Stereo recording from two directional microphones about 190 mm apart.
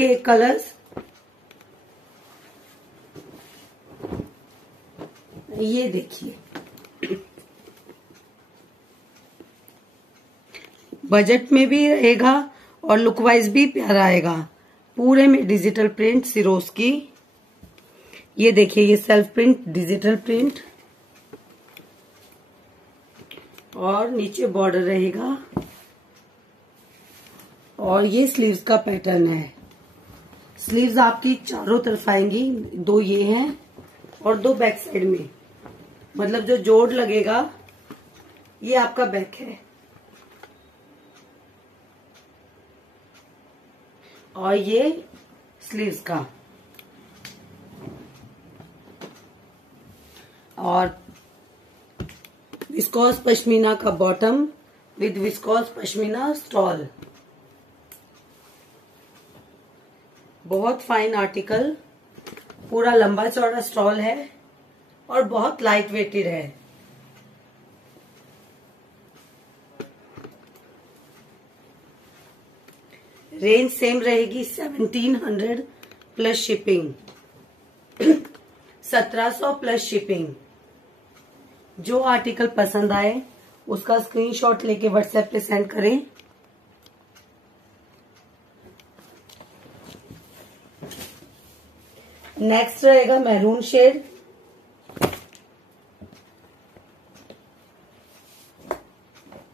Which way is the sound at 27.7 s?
20° right (ahead or behind).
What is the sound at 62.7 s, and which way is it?
A woman's voice, 10° right (ahead or behind).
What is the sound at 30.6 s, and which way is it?
A woman's voice, 20° right (ahead or behind).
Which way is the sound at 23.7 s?
5° right (ahead or behind).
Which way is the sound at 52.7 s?
30° right (ahead or behind).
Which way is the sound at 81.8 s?
5° right (ahead or behind).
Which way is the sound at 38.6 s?
15° right (ahead or behind).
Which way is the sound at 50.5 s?
5° left (ahead or behind).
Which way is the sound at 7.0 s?
10° right (ahead or behind).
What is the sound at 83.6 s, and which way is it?
Speech, 20° right (ahead or behind).